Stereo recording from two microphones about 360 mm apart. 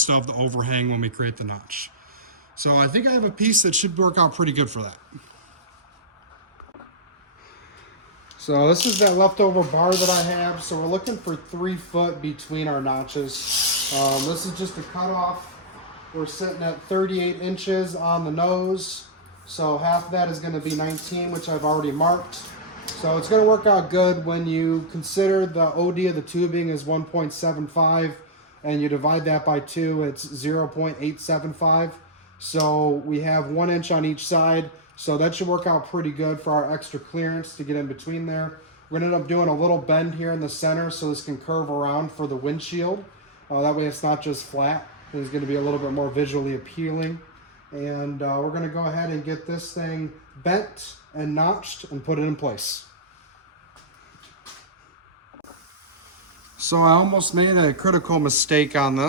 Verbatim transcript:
of the overhang when we create the notch. So I think I have a piece that should work out pretty good for that. So this is that leftover bar that I have. So we're looking for three foot between our notches. Um, this is just a cutoff. We're sitting at thirty-eight inches on the nose. So half of that is going to be nineteen, which I've already marked. So it's going to work out good when you consider the O D of the tubing is one point seven five and you divide that by two, it's zero point eight seven five. So we have one inch on each side. So that should work out pretty good for our extra clearance to get in between there. We're going to end up doing a little bend here in the center so this can curve around for the windshield. Uh, that way it's not just flat. It's going to be a little bit more visually appealing. And uh, we're going to go ahead and get this thing bent and notched and put it in place. So I almost made a critical mistake on this.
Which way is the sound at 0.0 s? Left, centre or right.
Right.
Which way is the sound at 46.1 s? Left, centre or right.
Centre.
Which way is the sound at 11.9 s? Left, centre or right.
Centre.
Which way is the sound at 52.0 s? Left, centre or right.
Centre.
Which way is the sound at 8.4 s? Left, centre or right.
Left.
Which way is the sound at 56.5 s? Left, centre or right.
Centre.